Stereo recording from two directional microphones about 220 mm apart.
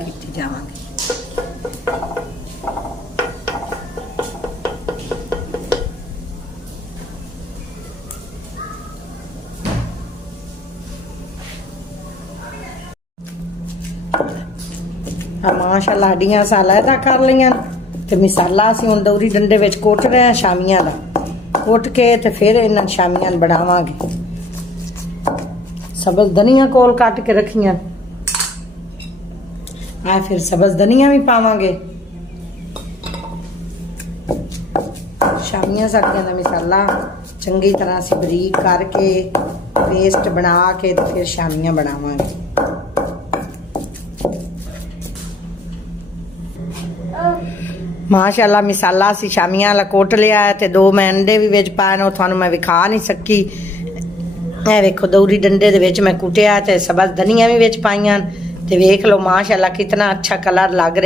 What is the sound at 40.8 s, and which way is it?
Speech, 40° left (ahead or behind).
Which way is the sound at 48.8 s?
10° left (ahead or behind).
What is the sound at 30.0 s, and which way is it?
A woman's voice, 30° left (ahead or behind).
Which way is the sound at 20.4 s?
30° left (ahead or behind).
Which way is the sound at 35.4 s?
45° left (ahead or behind).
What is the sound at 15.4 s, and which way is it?
A woman's voice, 30° left (ahead or behind).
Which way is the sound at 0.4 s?
45° left (ahead or behind).